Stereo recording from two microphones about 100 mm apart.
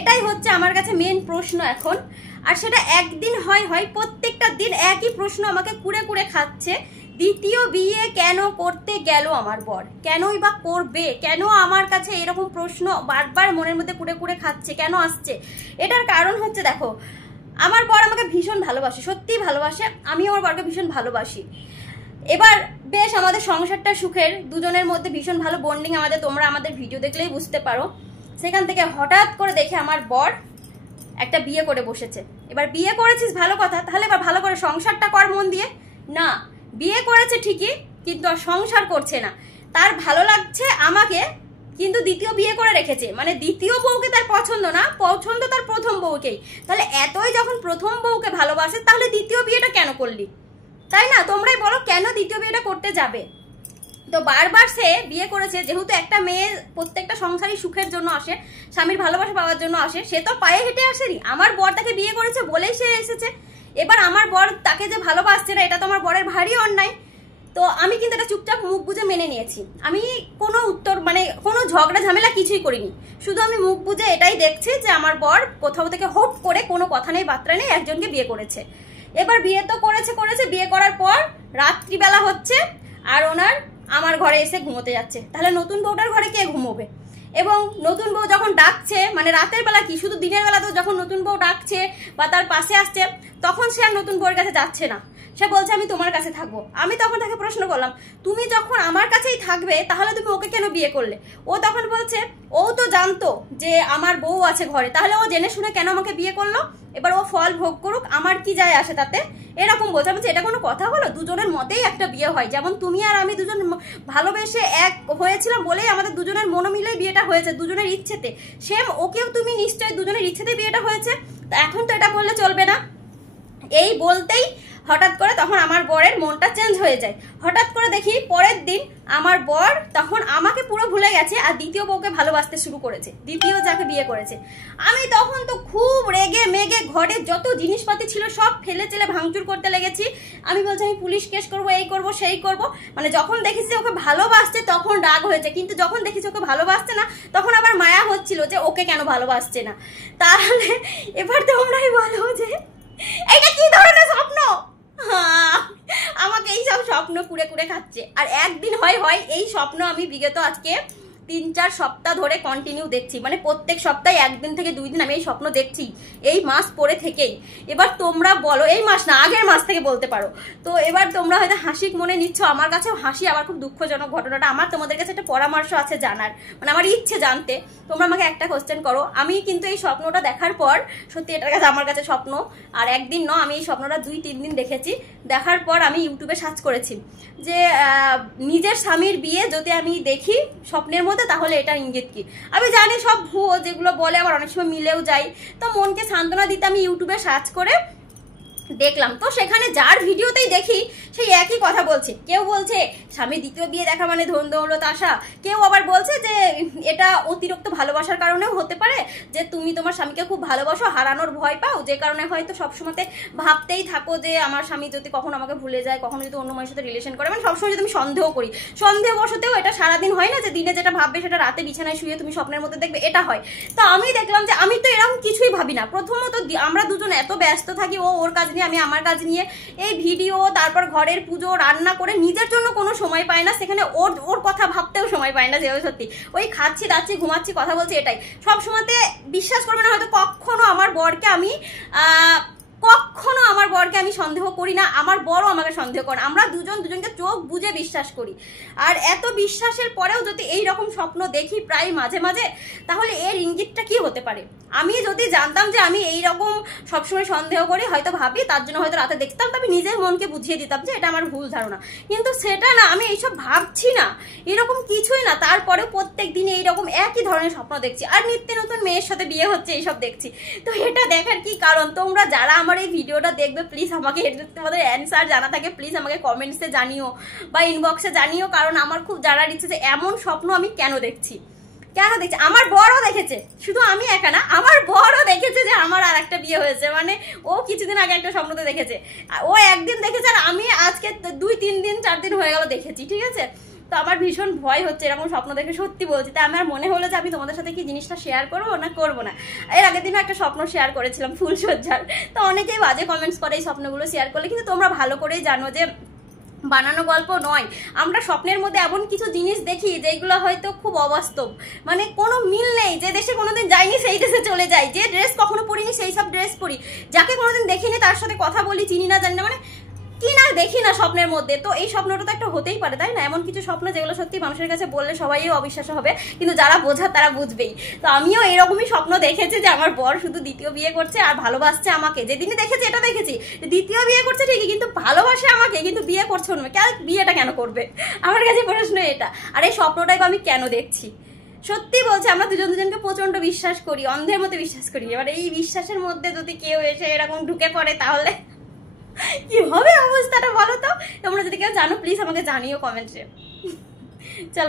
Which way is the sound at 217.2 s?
30° right (ahead or behind).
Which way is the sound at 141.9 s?
20° right (ahead or behind).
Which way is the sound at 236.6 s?
20° right (ahead or behind).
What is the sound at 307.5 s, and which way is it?
A woman's voice, 20° right (ahead or behind).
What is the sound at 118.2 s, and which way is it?
A woman's voice, 25° right (ahead or behind).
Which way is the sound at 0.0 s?
20° right (ahead or behind).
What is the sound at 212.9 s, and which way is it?
A woman's voice, 25° right (ahead or behind).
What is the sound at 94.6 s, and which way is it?
A woman's voice, 20° right (ahead or behind).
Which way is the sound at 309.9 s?
20° right (ahead or behind).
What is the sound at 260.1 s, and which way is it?
A woman's voice, 20° right (ahead or behind).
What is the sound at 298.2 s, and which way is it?
A woman's voice, 25° right (ahead or behind).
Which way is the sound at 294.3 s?
20° right (ahead or behind).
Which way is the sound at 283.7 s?
20° right (ahead or behind).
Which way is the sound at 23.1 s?
25° right (ahead or behind).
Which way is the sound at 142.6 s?
25° right (ahead or behind).